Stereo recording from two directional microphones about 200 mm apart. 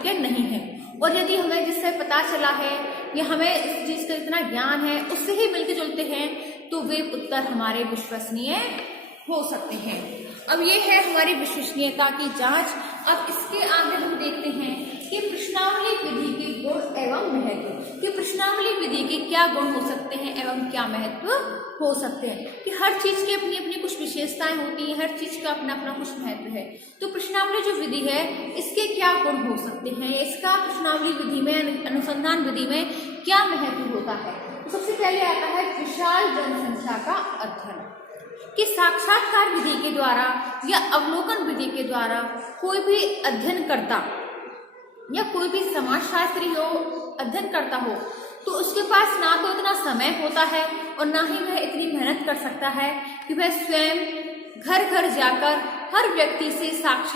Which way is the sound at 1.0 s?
10° left (ahead or behind).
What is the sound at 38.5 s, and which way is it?
A woman's voice, 10° left (ahead or behind).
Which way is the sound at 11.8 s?
20° right (ahead or behind).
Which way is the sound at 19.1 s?
Centre (ahead or behind).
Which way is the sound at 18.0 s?
10° left (ahead or behind).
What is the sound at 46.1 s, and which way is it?
A woman's voice, 5° left (ahead or behind).